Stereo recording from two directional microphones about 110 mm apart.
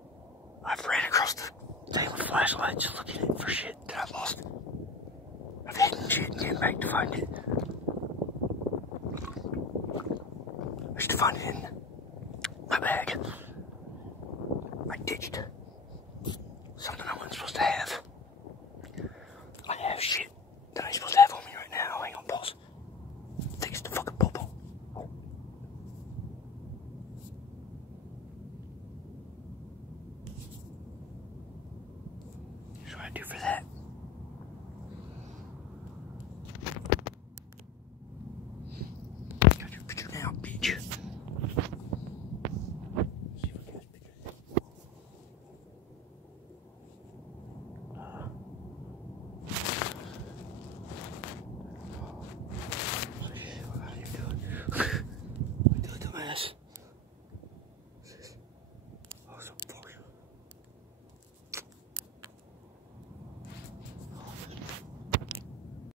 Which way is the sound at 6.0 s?
20° left (ahead or behind).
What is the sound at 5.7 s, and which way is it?
Speech, 30° left (ahead or behind).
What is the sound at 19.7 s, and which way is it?
Whispering, 70° left (ahead or behind).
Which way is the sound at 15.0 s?
30° left (ahead or behind).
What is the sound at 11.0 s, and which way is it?
Speech, 25° left (ahead or behind).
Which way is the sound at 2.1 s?
15° right (ahead or behind).